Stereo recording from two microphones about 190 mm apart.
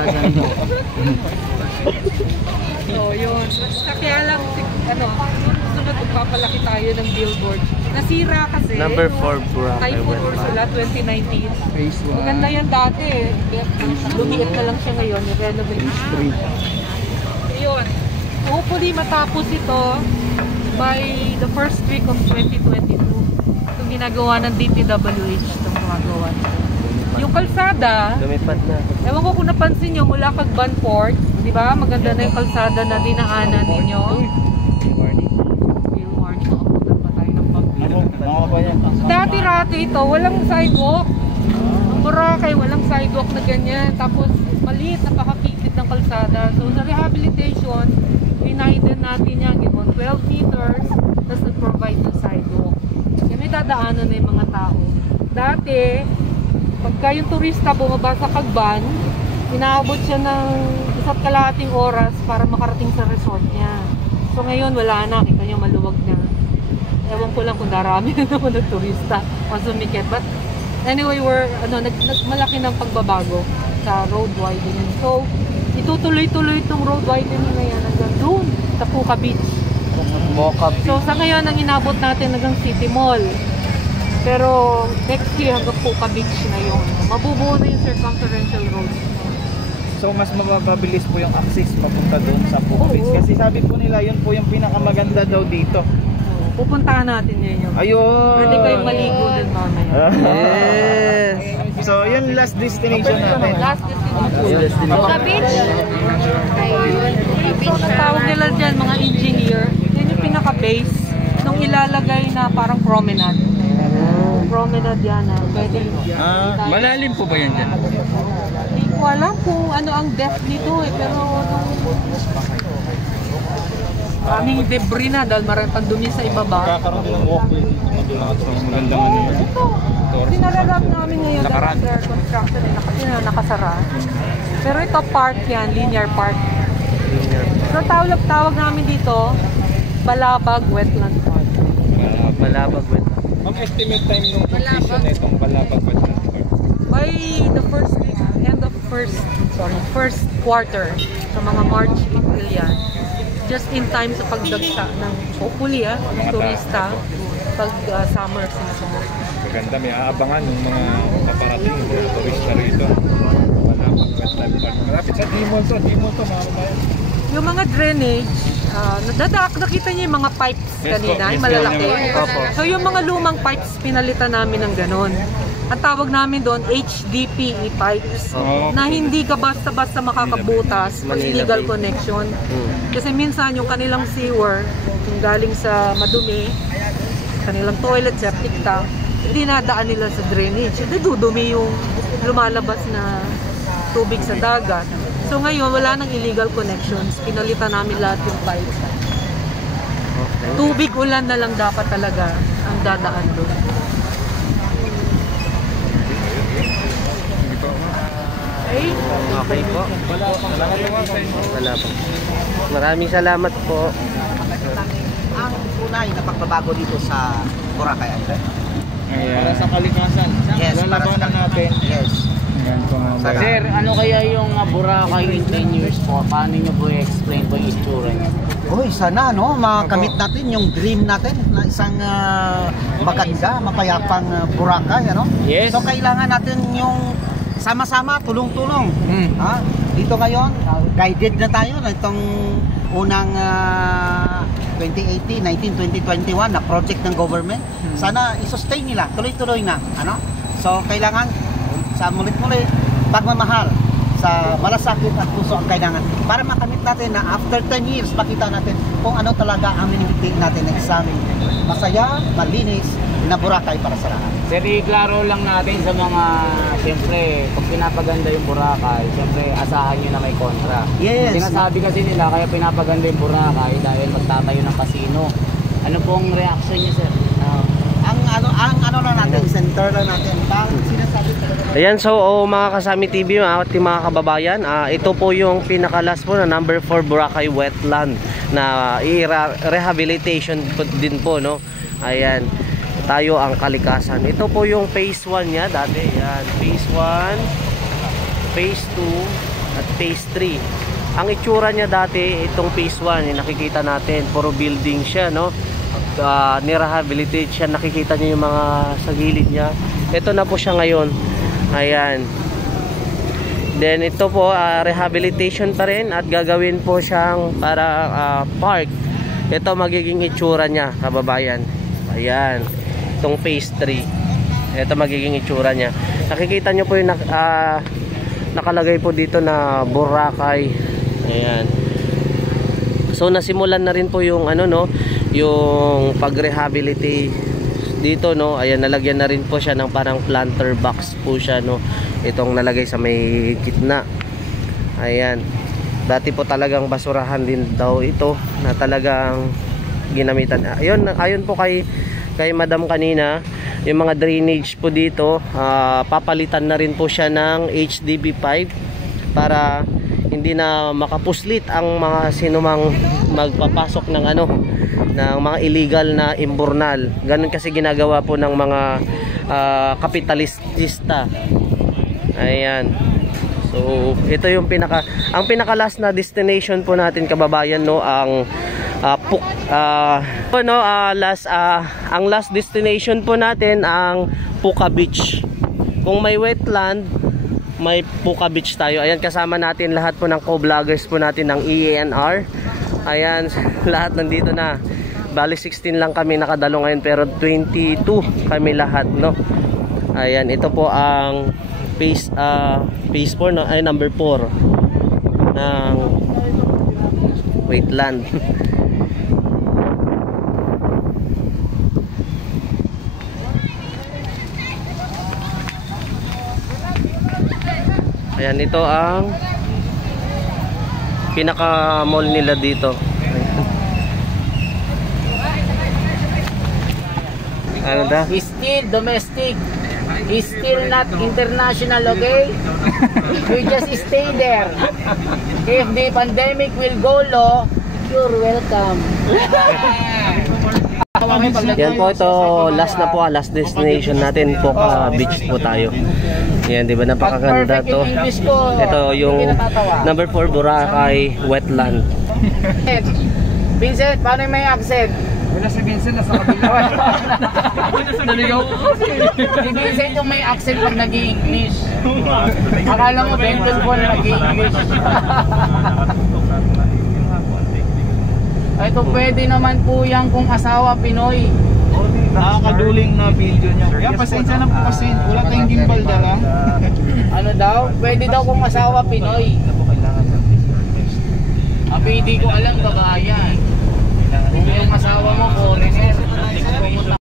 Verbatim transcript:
So yun, kaya lang ano, sunod magpapalaki tayo ng billboard. Nasira kasi number four Typhoon Ursula twenty nineteen. Maganda yan dati eh. Lumiit na lang siya ngayon, i-renovate. Yun, hopefully matapos ito by the first week of twenty twenty-two. Itong ginagawa ng D P W H itong gumagawa. Yung kalsada, lumipad na. Ewan ko kung napansin nyo, mula kag Banport, di ba? Maganda na yung kalsada na dinaanan ninyo. Bill warning. Bill warning. Makapuntan pa tayo ng pag-bill. Dati-rati ito, walang sidewalk. Ang Boracay, walang sidewalk na ganyan. Tapos, maliit, napakakikit ng kalsada. So, sa rehabilitation, winaiden natin yan. Ginoon, twelve meters, tapos nag-provide ng sidewalk. Yan may dadaanan na yung mga tao. Dati, pagka yung turista bumaba sa Cagban, inaabot siya ng isa't kalahating oras para makarating sa resort niya. So ngayon wala na, kita nyo maluwag na. Ewan ko lang kung darami na naman ng turista o sumikit. But anyway, we're, ano, nag, nag, malaki ng pagbabago sa road widening. So itutuloy-tuloy itong road widening na yan hanggang doon sa Puka Beach. So sa ngayon, ang inabot natin hanggang City Mall. Pero next year hanggang Puka Beach na yun. Mabubuo na yung circumferential road. So mas mababilis po yung access papunta doon sa Puka Beach. Kasi sabi po nila yun po yung pinakamaganda daw dito. Oo. Pupuntahan natin yun yung. Ayun! Pwede kayong maligo din mamaya. Yes! So yun last destination natin. Last destination. Puka Beach. Ayun. So natawag nila dyan mga engineer. Yun yung pinaka-base nung ilalagay na parang promenade. Promenade yan ha. Pwede. Ah, malalim po ba yan dyan? Hindi ko alam kung ano ang depth nito eh. Pero maraming debris na dahil maraming pandumi sa ibaba. Kakaroon din ng walkway. Magandang ano yun. Ito. Sinararap namin ngayon under construction eh. Nakasina, nakasara. Pero ito park yan. Linear park. So tawag, tawag namin dito Balabag Wetland Park. Uh, Balabag Wetland. Ang estimate time ng completion na itong Balabag Wetland Park? By the first week, end of first, sorry, first quarter. So mga March, April yan. Just in time sa pagdagsa ng, hopefully ah, ng turista pag uh, summer season. Maganda, may aabangan ng mga paparating ng mga turista rito. Balabag Wetland Park. Malapit sa Dimol to, Dimol to mga kabayan. Yung mga drainage, uh, nadadak, nakita niyo yung mga pipes kanina, yung malalaki. So yung mga lumang pipes, pinalitan namin ng ganon. Ang tawag namin doon, H D P E pipes, oh, na hindi ka basta-basta makakabutas pag illegal connection. Kasi minsan yung kanilang sewer, yung galing sa madumi, kanilang toilet, septic tank, dinadaan nila sa drainage. Hindi dudumi yung lumalabas na tubig sa dagat. So ngayon, wala nang illegal connections. Pinalitan namin lahat yung pipe. Okay. Tubig ulan na lang dapat talaga ang dadaan doon. Okay? Okay po. Wala po. Maraming salamat po. Ang tunay na pagbabago dito sa Boracay Island. Para sa kalikasan. Yes, lalabanan natin. Yes. Sir, ano kaya yung uh, Boracay in ten years po? Paano nyo po i-explain po yung itsura niya? Uy, sana no, makamit natin yung dream natin na isang uh, maganda, mapayapang uh, Boracay, ano? Yes. So kailangan natin yung sama-sama, tulong-tulong. Mm. Ha? Dito ngayon, guided na tayo na itong unang uh, twenty eighteen, nineteen, twenty twenty-one na project ng government. Mm. Sana i-sustain nila, tuloy-tuloy na, ano? So kailangan sa mulit-muli pagmamahal sa malasakit at puso ang kailangan para makamit natin na after ten years makita natin kung ano talaga ang minimiti natin ng isang masaya, malinis na Boracay para sa lahat. Sir, i-klaro lang natin sa mga, siyempre, pag pinapaganda yung Boracay, siyempre, asahan nyo na may kontra. Yes. Sinasabi kasi nila, kaya pinapaganda yung Boracay dahil magtatayo ng casino. Ano pong reaction niyo, sir? Uh, ang ano ang ano lang natin, center lang natin. Bang sinasabi talaga. Ayan, so oh, mga Kasami T V, mga, mga kababayan, uh, ito po yung pinaka-last po na number four Boracay Wetland na i-rehabilitation din po, no? Ayan. Tayo ang kalikasan. Ito po yung phase one niya dati. Yan, phase one, phase two at phase three. Ang itsura niya dati, itong phase one, yung nakikita natin, puro building siya, no? Uh, nirehabilitate siya. Nakikita niyo yung mga sa gilid niya. Ito na po siya ngayon. Ayan. Then ito po, uh, rehabilitation pa rin at gagawin po siyang para uh, park. Ito magiging itsura niya, kababayan. Ayan. Itong phase three. Ito magiging itsura niya. Nakikita nyo po yung uh, nakalagay po dito na Boracay. Ayan. So nasimulan na rin po yung ano, no, yung pag-rehabilitate dito, no. Ayan, nalagyan na rin po siya ng parang planter box po siya, no. Itong nalagay sa may gitna. Ayan. Dati po talagang basurahan din daw ito na talagang ginamitan. Ayun, ayon po kay kay Madam kanina, yung mga drainage po dito, uh, papalitan na rin po siya ng H D B pipe para hindi na makapuslit ang mga sinumang magpapasok ng ano, ng mga illegal na imburnal. Ganun kasi ginagawa po ng mga uh, kapitalista. Ayan. So ito yung pinaka ang pinaka last na destination po natin, kababayan, no, ang uh, puk, uh, no, uh, last uh, ang last destination po natin ang Puka Beach. Kung may wetland, may Puka Beach tayo. Ayan, kasama natin lahat po ng co-vloggers po natin ng E A N R. Ayan, lahat nandito na. Bali sixteen lang kami nakadalo ngayon pero twenty-two kami lahat, no. Ayan, ito po ang phase uh, phase four, no, ay number four ng wetland. Ayan, ito ang pinaka mall nila dito. Ano da? Still domestic. It's still not international, okay? We just stay there. If the pandemic will go low, you're welcome. Yan po, ito last na po, last destination natin, Puka Beach po tayo. Yan, di ba, napakaganda to. Ito yung number four Boracay Wetland. Vincent, paano yung may accent? Wala si Vincent, nasa kabila. Naligaw ko kasi. Si Vincent yung may accent pag nag-i-English. Akala mo Vincent po na nag-i-English. Ito pwede naman po yan kung asawa Pinoy. Nakakaduling na video niya. Kaya pasensya na po kasi wala tayong gimbal dala. Ano daw? Pwede daw kung asawa Pinoy. Abi, hindi ko alam, kakayan. Kung yung asawa mo foreigner, pumunta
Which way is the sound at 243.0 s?
5° left (ahead or behind).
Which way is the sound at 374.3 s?
10° left (ahead or behind).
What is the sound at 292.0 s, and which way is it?
Speech, 15° left (ahead or behind).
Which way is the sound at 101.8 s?
65° left (ahead or behind).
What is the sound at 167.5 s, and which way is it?
Speech, 10° left (ahead or behind).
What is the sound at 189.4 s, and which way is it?
Speech, 10° left (ahead or behind).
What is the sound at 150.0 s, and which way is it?
Speech, centre (ahead or behind).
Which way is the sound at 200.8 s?
Centre (ahead or behind).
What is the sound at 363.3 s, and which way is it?
Speech, 30° left (ahead or behind).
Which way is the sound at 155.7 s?
5° left (ahead or behind).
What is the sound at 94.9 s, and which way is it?
Speech, 55° left (ahead or behind).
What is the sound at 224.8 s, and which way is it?
Speech, 35° right (ahead or behind).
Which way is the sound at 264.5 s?
35° right (ahead or behind).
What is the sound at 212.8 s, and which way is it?
Speech, 25° right (ahead or behind).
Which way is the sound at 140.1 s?
10° left (ahead or behind).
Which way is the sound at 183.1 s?
10° left (ahead or behind).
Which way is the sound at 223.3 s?
45° right (ahead or behind).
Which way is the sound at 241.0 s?
5° right (ahead or behind).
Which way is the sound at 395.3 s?
15° left (ahead or behind).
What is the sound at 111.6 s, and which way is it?
Speech, 5° right (ahead or behind).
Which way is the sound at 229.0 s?
5° right (ahead or behind).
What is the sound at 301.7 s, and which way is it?
Speech, 10° left (ahead or behind).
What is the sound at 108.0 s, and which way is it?
Speech, 10° left (ahead or behind).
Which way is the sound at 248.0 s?
5° left (ahead or behind).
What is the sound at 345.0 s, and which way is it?
Speech, 15° left (ahead or behind).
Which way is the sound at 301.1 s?
10° left (ahead or behind).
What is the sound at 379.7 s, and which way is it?
Speech, 5° left (ahead or behind).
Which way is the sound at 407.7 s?
15° left (ahead or behind).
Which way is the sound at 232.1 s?
10° right (ahead or behind).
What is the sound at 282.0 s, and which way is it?
Speech, centre (ahead or behind).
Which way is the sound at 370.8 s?
25° left (ahead or behind).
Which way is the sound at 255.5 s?
10° left (ahead or behind).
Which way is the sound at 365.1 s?
20° left (ahead or behind).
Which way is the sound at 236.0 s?
5° right (ahead or behind).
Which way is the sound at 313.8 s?
5° left (ahead or behind).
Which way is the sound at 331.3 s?
35° left (ahead or behind).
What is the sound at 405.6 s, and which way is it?
Speech, 25° left (ahead or behind).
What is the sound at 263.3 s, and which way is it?
Speech, 5° left (ahead or behind).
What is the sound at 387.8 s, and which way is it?
Speech, 40° left (ahead or behind).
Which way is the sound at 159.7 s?
60° left (ahead or behind).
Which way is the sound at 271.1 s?
10° left (ahead or behind).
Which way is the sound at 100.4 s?
45° right (ahead or behind).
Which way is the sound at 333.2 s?
25° left (ahead or behind).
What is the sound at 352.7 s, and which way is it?
Speech, 5° left (ahead or behind).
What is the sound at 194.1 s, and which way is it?
Speech, 10° left (ahead or behind).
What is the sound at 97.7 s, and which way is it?
Speech, 60° left (ahead or behind).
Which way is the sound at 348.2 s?
15° left (ahead or behind).